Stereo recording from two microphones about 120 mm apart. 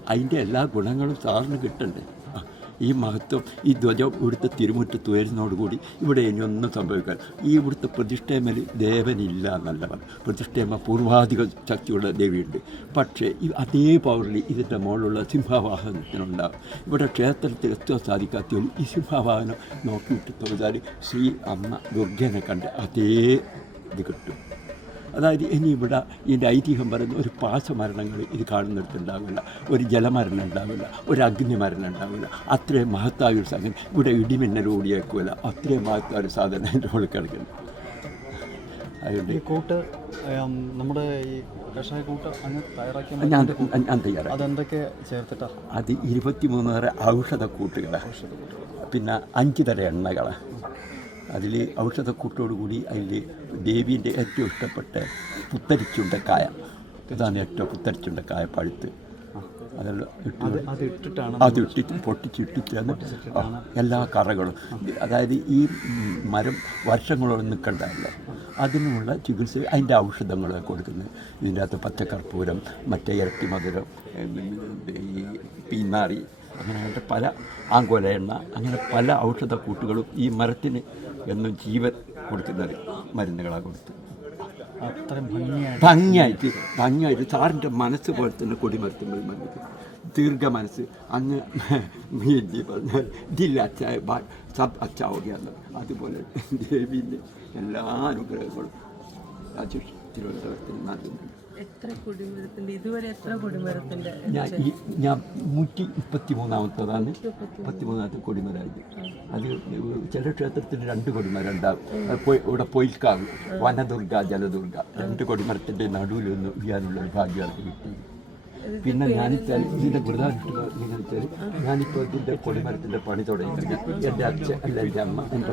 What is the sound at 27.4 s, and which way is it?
Speech, 50° right (ahead or behind).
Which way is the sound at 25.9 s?
60° right (ahead or behind).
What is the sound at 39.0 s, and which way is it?
Speech, 45° right (ahead or behind).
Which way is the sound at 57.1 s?
45° right (ahead or behind).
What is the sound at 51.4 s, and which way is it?
Speech, 35° right (ahead or behind).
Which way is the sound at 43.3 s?
25° right (ahead or behind).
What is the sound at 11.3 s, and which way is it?
Speech, 50° right (ahead or behind).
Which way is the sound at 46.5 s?
25° right (ahead or behind).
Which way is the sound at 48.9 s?
35° right (ahead or behind).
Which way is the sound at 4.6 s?
45° right (ahead or behind).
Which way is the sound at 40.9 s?
60° right (ahead or behind).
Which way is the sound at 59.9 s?
45° right (ahead or behind).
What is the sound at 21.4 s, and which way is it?
A man's voice, 60° right (ahead or behind).